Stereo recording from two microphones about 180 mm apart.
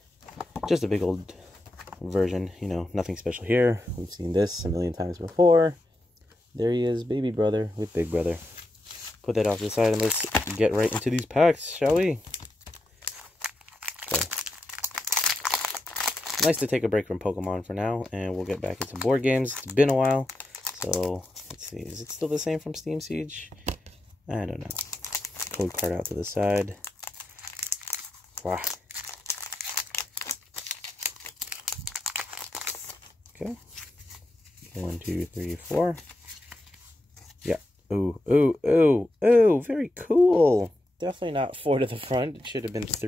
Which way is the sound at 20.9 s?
Centre (ahead or behind).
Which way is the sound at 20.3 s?
10° left (ahead or behind).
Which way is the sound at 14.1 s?
Centre (ahead or behind).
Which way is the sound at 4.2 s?
25° right (ahead or behind).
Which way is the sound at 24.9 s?
15° left (ahead or behind).